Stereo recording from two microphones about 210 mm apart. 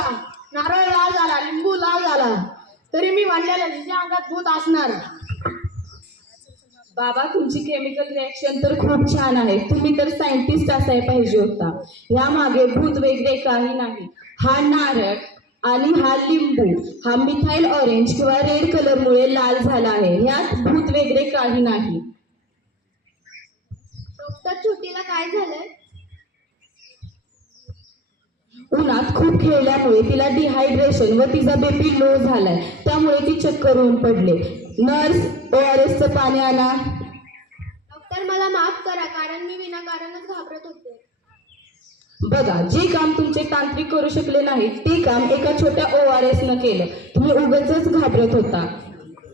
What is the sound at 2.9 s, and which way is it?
Speech, 55° right (ahead or behind).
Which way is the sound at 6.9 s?
55° right (ahead or behind).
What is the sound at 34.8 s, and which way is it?
Speech, 55° right (ahead or behind).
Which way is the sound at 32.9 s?
55° right (ahead or behind).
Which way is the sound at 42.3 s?
55° right (ahead or behind).